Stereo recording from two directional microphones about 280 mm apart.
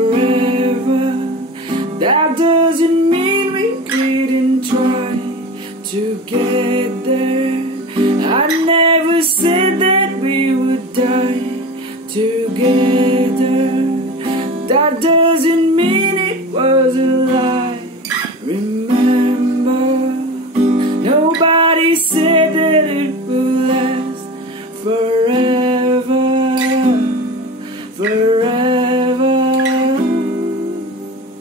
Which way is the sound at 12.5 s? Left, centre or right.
Centre.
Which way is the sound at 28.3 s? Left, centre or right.
Centre.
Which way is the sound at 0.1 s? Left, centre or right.
Centre.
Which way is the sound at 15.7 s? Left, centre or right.
Centre.